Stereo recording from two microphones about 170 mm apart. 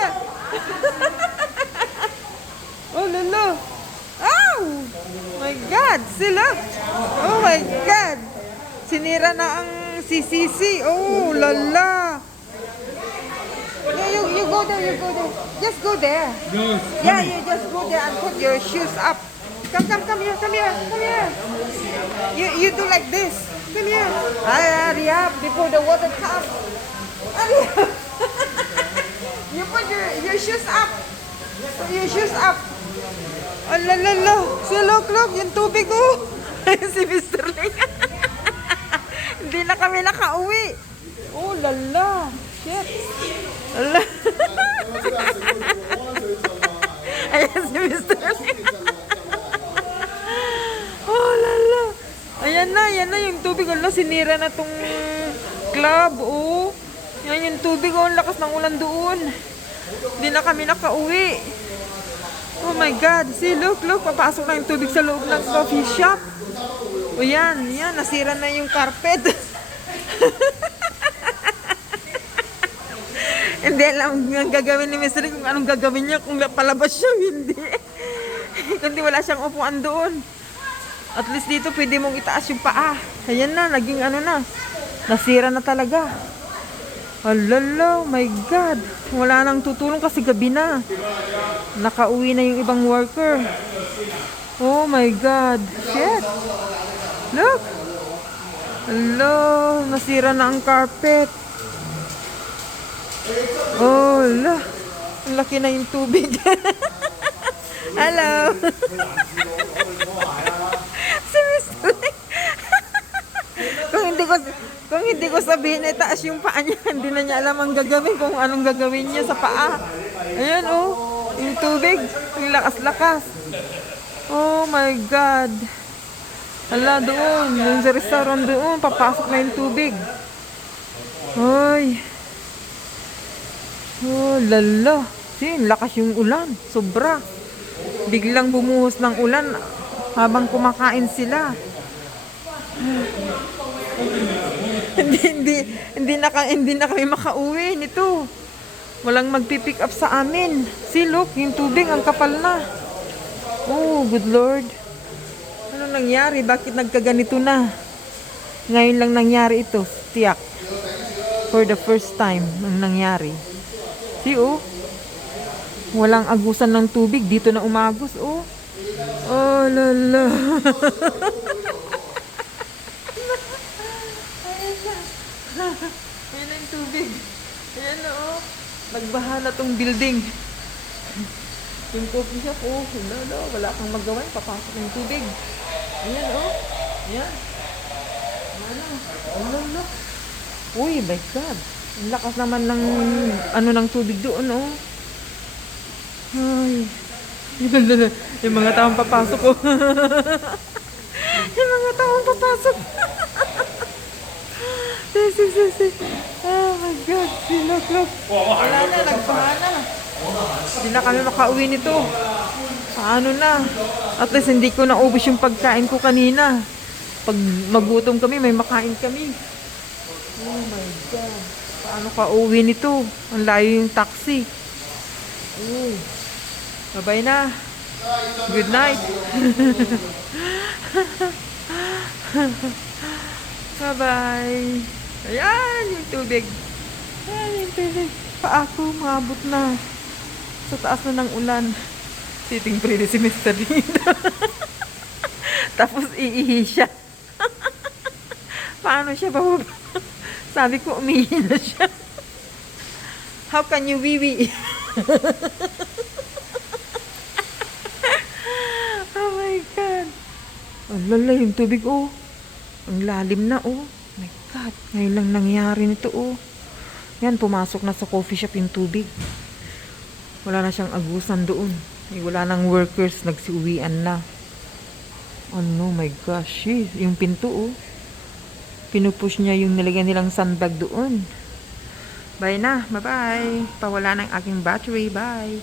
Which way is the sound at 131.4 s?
10° right (ahead or behind).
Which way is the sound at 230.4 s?
Centre (ahead or behind).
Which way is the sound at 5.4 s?
20° right (ahead or behind).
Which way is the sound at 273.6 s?
20° right (ahead or behind).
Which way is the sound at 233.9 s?
Centre (ahead or behind).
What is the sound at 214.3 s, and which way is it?
Speech, 5° left (ahead or behind).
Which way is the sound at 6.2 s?
10° right (ahead or behind).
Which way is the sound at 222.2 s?
10° left (ahead or behind).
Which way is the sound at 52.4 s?
25° right (ahead or behind).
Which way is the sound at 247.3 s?
5° right (ahead or behind).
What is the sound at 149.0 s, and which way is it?
Speech, centre (ahead or behind).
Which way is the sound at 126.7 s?
25° right (ahead or behind).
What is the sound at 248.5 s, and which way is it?
Speech, 5° right (ahead or behind).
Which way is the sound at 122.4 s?
20° right (ahead or behind).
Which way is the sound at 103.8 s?
5° right (ahead or behind).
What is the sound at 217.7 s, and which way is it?
Speech, 15° left (ahead or behind).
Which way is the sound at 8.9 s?
15° right (ahead or behind).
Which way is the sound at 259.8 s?
10° right (ahead or behind).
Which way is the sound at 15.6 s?
25° right (ahead or behind).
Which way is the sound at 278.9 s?
30° right (ahead or behind).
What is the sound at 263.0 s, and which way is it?
Speech, 5° right (ahead or behind).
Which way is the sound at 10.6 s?
5° left (ahead or behind).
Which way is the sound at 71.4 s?
Centre (ahead or behind).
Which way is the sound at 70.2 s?
5° right (ahead or behind).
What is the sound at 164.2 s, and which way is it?
Speech, 20° right (ahead or behind).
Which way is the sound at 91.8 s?
5° right (ahead or behind).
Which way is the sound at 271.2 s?
5° left (ahead or behind).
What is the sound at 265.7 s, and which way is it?
Speech, 10° left (ahead or behind).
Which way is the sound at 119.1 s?
Centre (ahead or behind).